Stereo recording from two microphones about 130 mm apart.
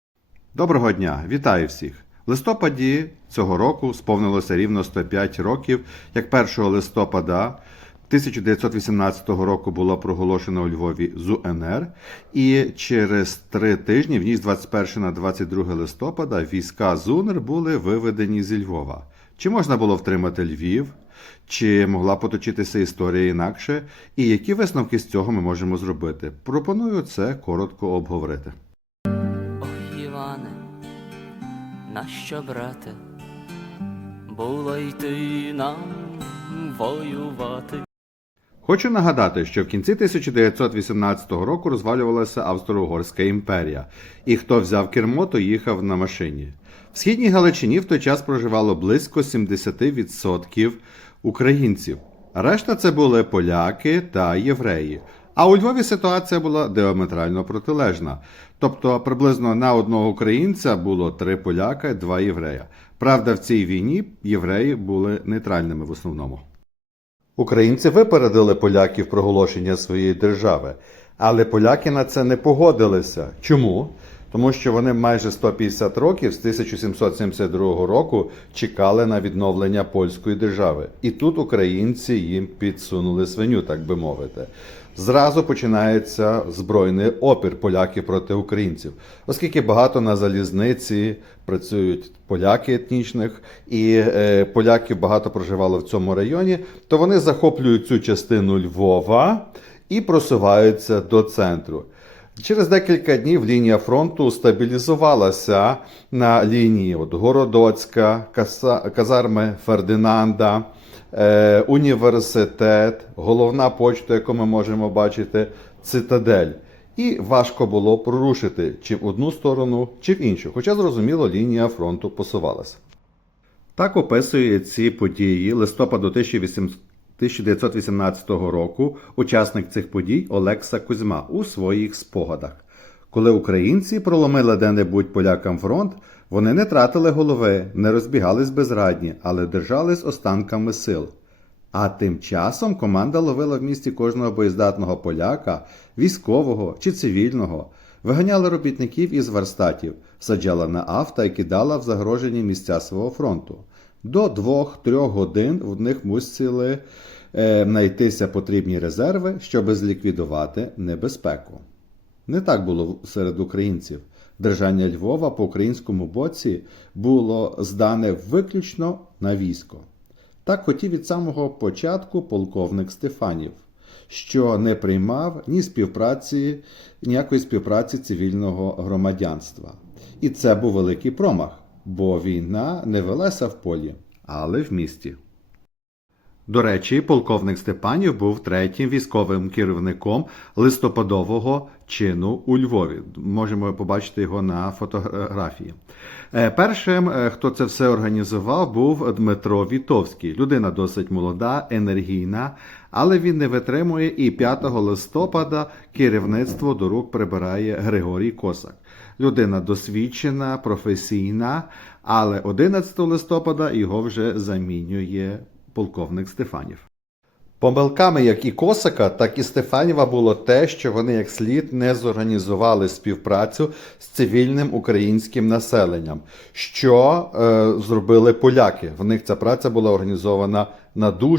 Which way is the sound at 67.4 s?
15° left (ahead or behind).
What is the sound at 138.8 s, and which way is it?
Speech, 20° left (ahead or behind).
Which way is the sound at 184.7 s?
5° left (ahead or behind).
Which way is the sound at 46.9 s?
5° left (ahead or behind).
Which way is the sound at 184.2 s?
20° left (ahead or behind).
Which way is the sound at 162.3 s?
35° left (ahead or behind).